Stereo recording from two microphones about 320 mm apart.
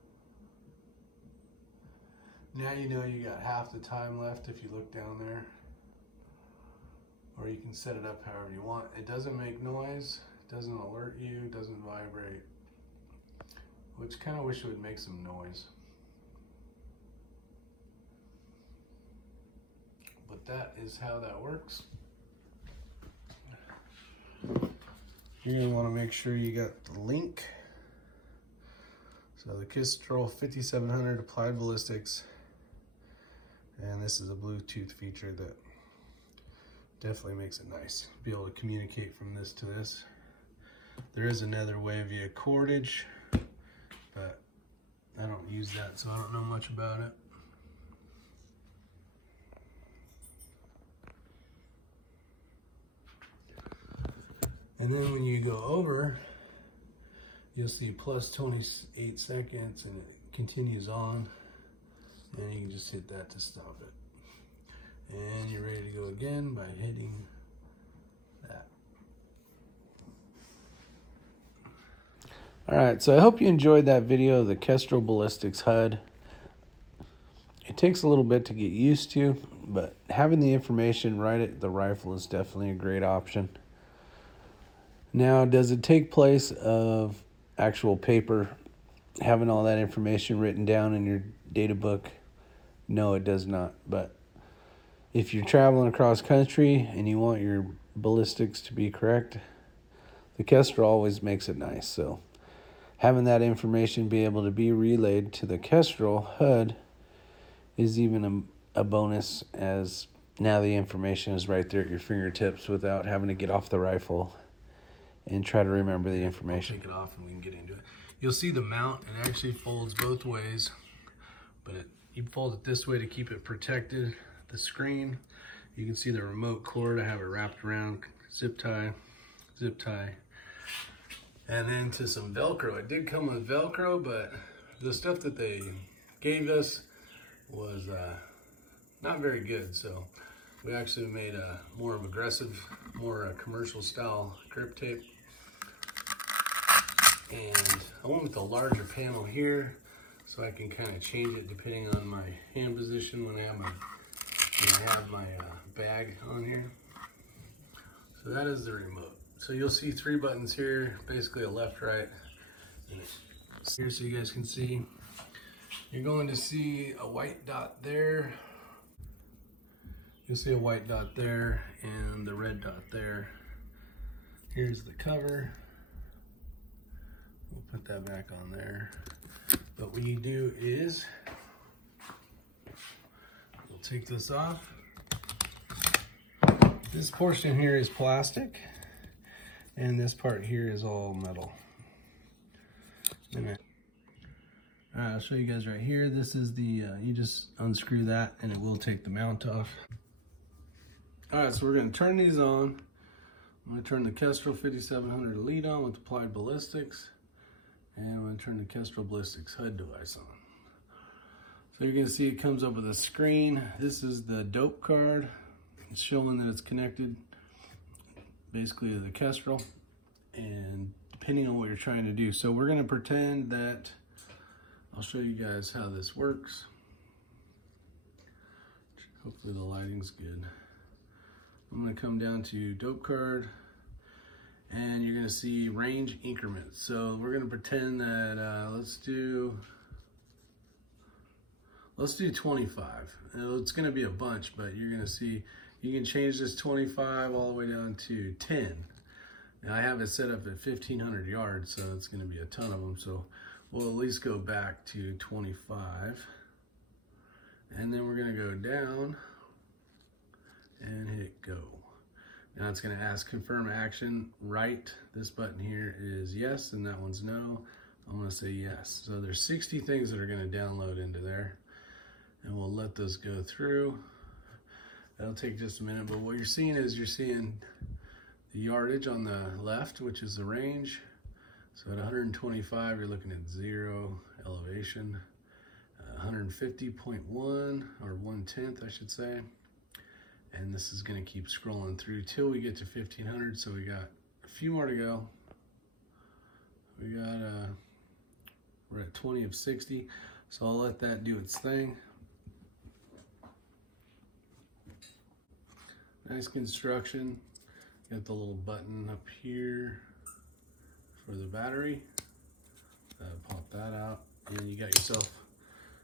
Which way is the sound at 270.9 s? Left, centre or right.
Centre.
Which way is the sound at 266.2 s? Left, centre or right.
Centre.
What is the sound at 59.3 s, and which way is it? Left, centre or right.
Speech, centre.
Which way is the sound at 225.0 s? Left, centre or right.
Centre.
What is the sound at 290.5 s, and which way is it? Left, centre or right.
Speech, centre.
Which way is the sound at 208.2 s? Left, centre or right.
Centre.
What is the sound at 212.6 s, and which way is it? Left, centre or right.
Speech, right.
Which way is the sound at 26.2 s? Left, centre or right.
Centre.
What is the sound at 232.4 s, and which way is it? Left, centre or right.
Speech, centre.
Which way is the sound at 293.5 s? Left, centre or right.
Centre.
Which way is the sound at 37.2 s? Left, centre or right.
Centre.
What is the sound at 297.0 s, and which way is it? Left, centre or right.
Speech, centre.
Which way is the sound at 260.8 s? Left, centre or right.
Centre.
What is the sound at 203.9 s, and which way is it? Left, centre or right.
Speech, centre.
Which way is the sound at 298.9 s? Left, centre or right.
Centre.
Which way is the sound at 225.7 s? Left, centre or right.
Centre.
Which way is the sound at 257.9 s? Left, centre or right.
Centre.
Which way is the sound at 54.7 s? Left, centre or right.
Centre.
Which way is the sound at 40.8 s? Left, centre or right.
Centre.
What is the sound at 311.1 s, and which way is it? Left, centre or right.
Speech, centre.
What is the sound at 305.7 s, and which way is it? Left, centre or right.
Speech, centre.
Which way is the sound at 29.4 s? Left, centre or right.
Centre.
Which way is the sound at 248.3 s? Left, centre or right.
Centre.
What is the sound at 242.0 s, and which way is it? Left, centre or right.
Speech, centre.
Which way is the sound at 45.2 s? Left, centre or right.
Centre.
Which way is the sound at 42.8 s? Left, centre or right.
Centre.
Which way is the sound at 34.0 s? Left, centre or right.
Centre.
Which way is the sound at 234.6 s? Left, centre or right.
Centre.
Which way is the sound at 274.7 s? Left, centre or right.
Centre.